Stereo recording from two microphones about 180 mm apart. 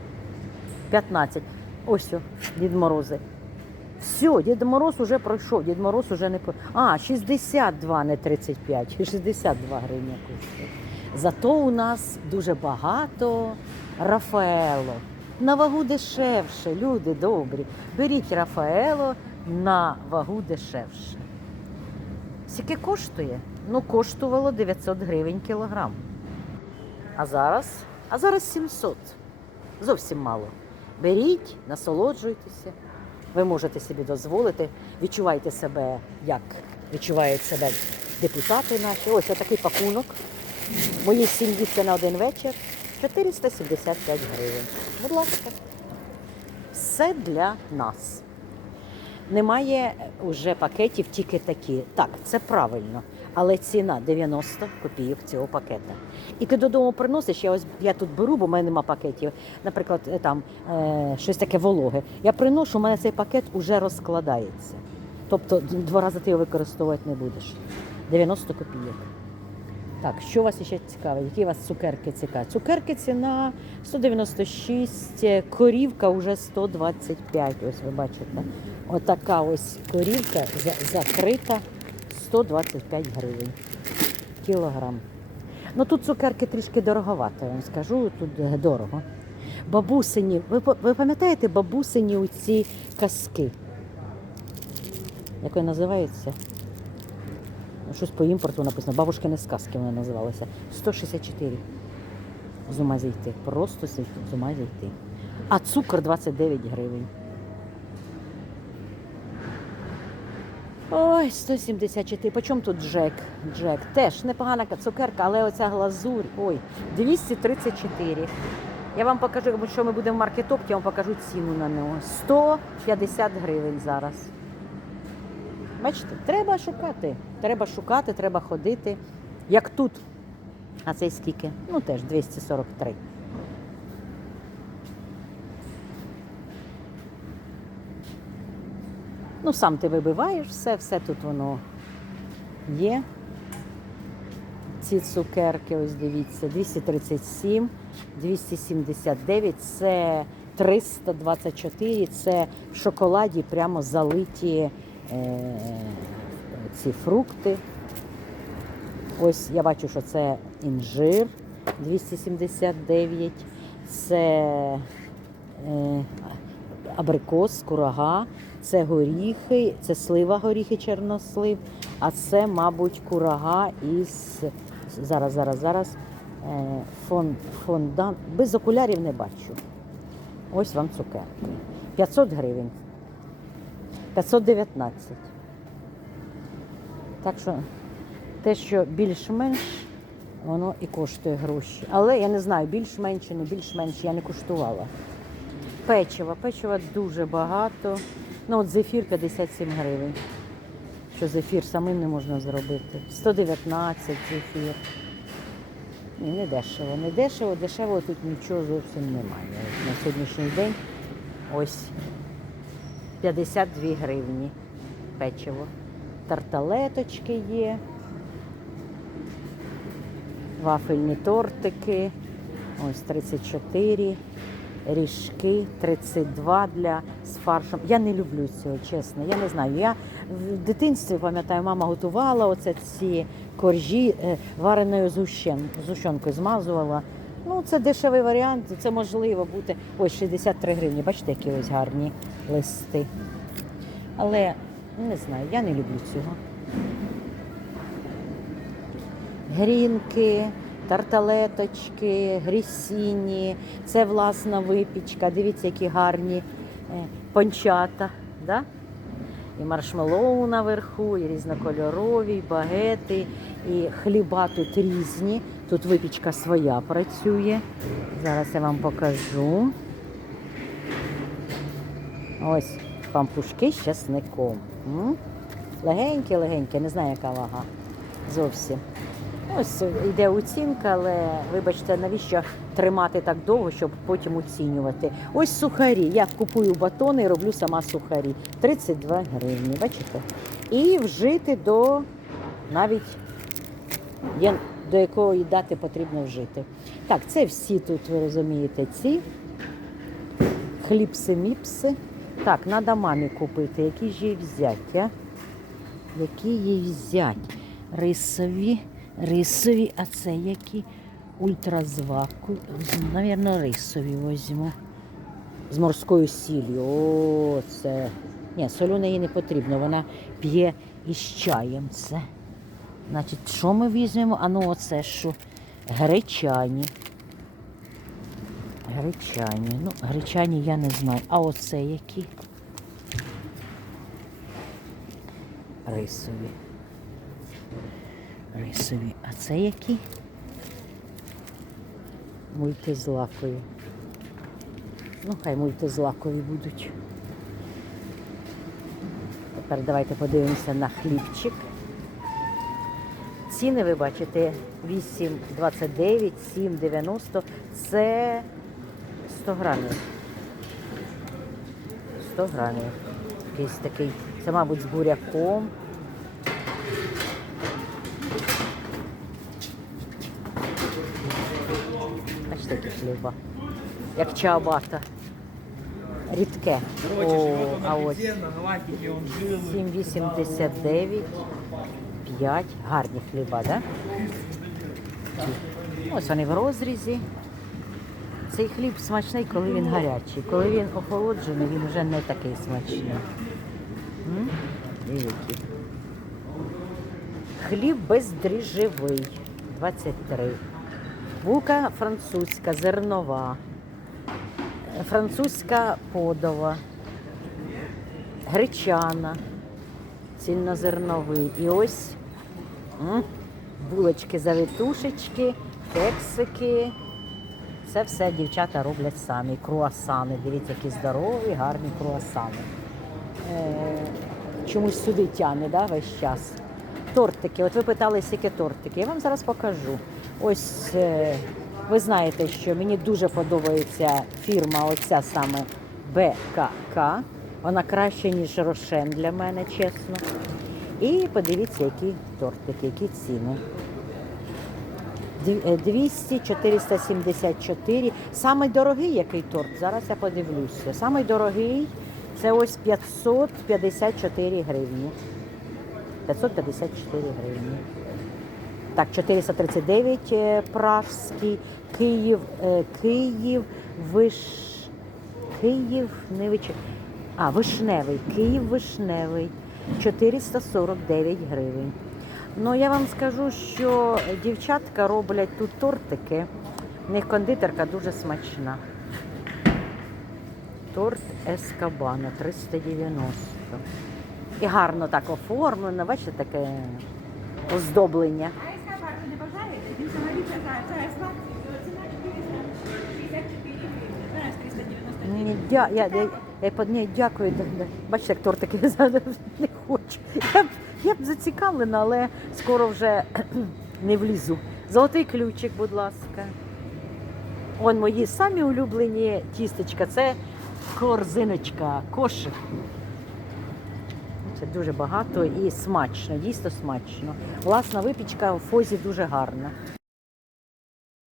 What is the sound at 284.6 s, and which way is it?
A woman's voice, 20° right (ahead or behind).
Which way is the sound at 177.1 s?
15° right (ahead or behind).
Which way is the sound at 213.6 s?
5° right (ahead or behind).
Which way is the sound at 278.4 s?
20° right (ahead or behind).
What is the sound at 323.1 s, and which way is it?
Speech, 20° right (ahead or behind).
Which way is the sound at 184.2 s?
20° right (ahead or behind).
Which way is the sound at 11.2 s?
25° right (ahead or behind).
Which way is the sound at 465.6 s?
15° right (ahead or behind).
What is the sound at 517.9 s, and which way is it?
Speech, 20° right (ahead or behind).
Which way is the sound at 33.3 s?
20° right (ahead or behind).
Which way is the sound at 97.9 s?
25° right (ahead or behind).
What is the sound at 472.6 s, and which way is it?
Speech, 15° right (ahead or behind).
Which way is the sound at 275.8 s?
20° right (ahead or behind).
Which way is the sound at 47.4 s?
20° right (ahead or behind).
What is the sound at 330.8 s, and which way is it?
Speech, 45° right (ahead or behind).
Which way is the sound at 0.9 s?
15° right (ahead or behind).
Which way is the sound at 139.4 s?
20° right (ahead or behind).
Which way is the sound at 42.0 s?
20° right (ahead or behind).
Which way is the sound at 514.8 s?
10° right (ahead or behind).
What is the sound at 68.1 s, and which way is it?
Speech, 25° right (ahead or behind).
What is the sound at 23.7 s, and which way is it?
Speech, 10° right (ahead or behind).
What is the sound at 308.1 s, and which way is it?
Speech, 40° right (ahead or behind).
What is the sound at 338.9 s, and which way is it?
Speech, 55° right (ahead or behind).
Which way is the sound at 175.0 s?
25° right (ahead or behind).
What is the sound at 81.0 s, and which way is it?
A woman's voice, 55° right (ahead or behind).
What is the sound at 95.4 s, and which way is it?
Speech, 25° right (ahead or behind).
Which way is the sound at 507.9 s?
10° right (ahead or behind).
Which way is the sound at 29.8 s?
20° right (ahead or behind).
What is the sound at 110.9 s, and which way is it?
Speech, 20° right (ahead or behind).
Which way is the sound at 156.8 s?
15° right (ahead or behind).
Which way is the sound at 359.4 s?
10° right (ahead or behind).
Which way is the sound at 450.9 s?
20° right (ahead or behind).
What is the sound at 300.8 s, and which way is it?
A woman's voice, 20° right (ahead or behind).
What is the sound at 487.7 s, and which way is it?
Speech, 10° right (ahead or behind).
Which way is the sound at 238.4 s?
35° right (ahead or behind).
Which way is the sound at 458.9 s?
20° right (ahead or behind).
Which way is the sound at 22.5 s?
10° right (ahead or behind).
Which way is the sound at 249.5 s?
20° right (ahead or behind).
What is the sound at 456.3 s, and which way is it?
Speech, 15° right (ahead or behind).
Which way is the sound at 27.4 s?
15° right (ahead or behind).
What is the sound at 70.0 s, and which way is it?
Speech, 45° right (ahead or behind).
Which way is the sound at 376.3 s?
20° right (ahead or behind).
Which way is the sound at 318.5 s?
25° right (ahead or behind).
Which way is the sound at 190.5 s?
20° right (ahead or behind).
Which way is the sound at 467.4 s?
10° right (ahead or behind).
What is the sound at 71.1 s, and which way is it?
A woman's voice, 45° right (ahead or behind).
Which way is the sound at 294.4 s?
25° right (ahead or behind).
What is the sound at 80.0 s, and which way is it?
Speech, 70° right (ahead or behind).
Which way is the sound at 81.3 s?
25° right (ahead or behind).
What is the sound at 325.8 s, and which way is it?
Speech, 30° right (ahead or behind).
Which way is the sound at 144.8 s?
25° right (ahead or behind).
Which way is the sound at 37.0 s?
40° right (ahead or behind).